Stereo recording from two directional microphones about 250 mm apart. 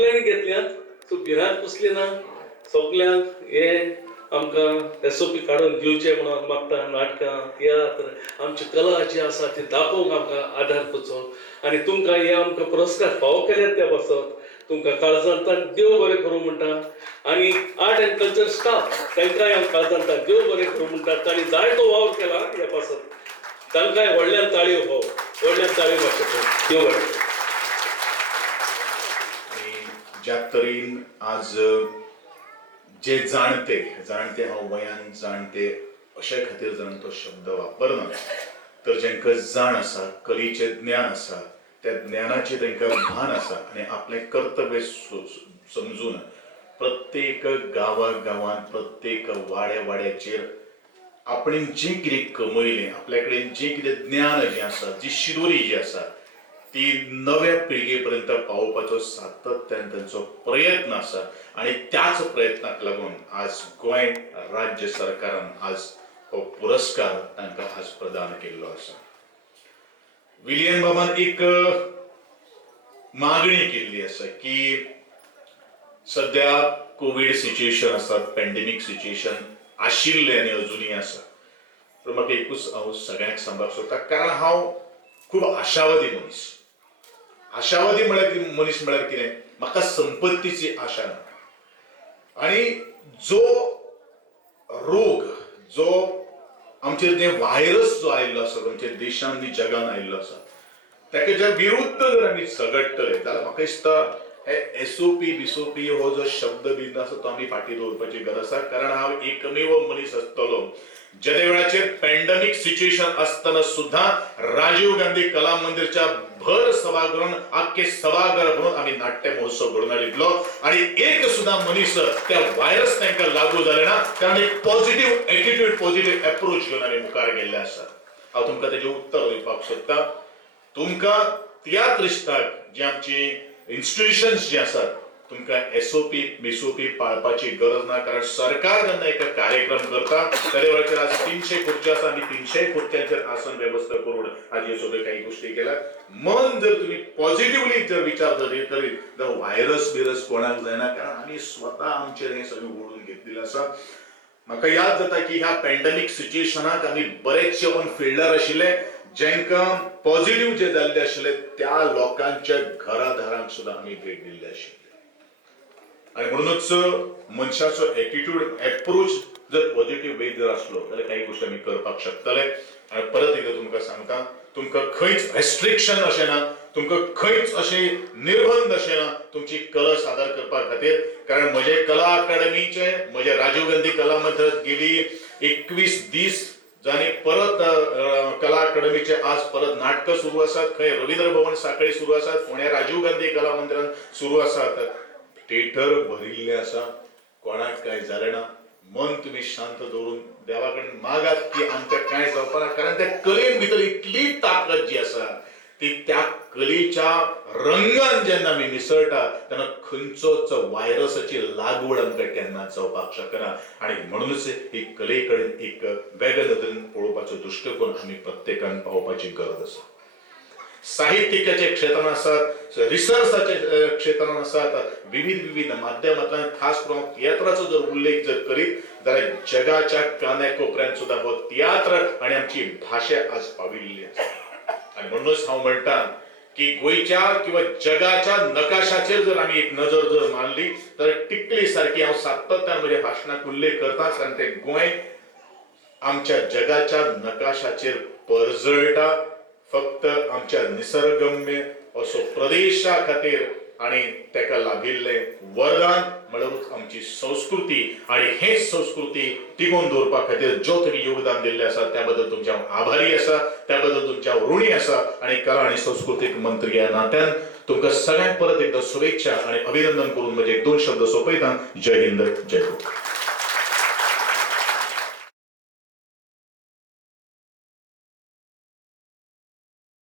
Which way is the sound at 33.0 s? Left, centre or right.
Centre.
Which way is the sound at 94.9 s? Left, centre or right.
Centre.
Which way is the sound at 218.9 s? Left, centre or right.
Left.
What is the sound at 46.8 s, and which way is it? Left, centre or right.
Speech, centre.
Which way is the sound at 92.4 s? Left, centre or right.
Centre.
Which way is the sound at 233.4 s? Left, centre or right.
Centre.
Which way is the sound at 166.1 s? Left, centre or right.
Centre.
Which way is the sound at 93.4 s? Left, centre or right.
Centre.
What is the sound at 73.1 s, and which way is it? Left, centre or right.
Speech, centre.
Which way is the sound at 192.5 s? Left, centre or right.
Centre.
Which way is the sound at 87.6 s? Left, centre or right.
Centre.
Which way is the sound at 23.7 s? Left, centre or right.
Centre.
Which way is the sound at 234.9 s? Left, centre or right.
Centre.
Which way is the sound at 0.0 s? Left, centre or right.
Centre.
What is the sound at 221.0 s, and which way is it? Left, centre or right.
A man's voice, centre.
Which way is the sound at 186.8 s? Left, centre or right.
Centre.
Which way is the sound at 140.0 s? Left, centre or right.
Centre.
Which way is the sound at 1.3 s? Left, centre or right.
Centre.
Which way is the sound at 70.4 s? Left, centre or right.
Centre.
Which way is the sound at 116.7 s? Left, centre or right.
Centre.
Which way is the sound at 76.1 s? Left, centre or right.
Centre.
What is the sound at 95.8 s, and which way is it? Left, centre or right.
Speech, centre.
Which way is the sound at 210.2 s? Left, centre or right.
Centre.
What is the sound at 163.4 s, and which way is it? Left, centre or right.
A man's voice, centre.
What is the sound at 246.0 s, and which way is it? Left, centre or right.
Speech, centre.